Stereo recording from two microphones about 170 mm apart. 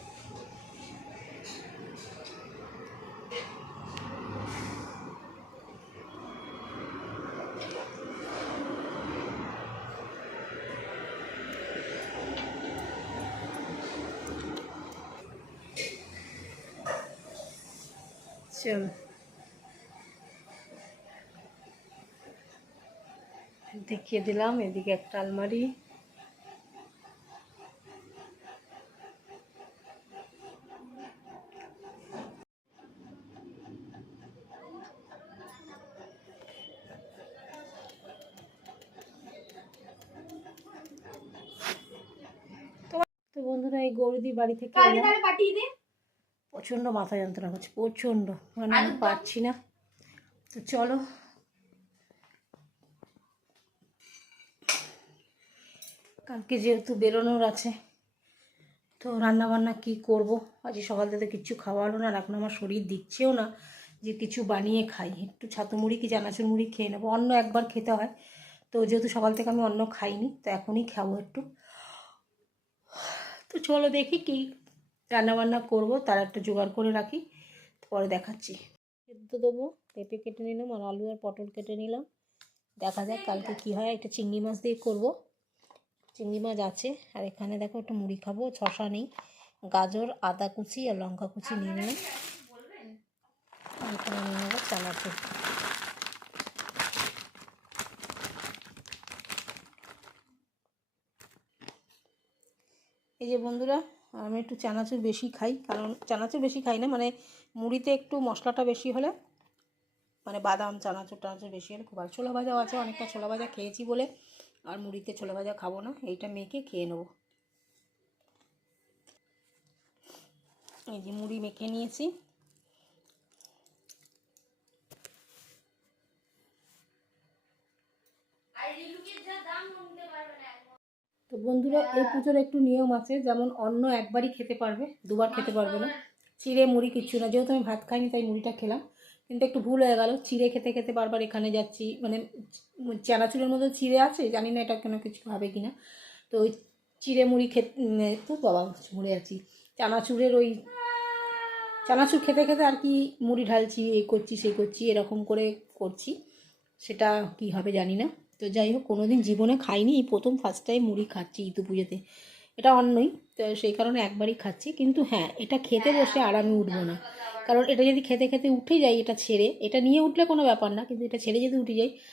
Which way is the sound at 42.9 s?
15° right (ahead or behind).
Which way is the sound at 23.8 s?
5° right (ahead or behind).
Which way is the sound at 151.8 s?
10° right (ahead or behind).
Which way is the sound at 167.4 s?
5° right (ahead or behind).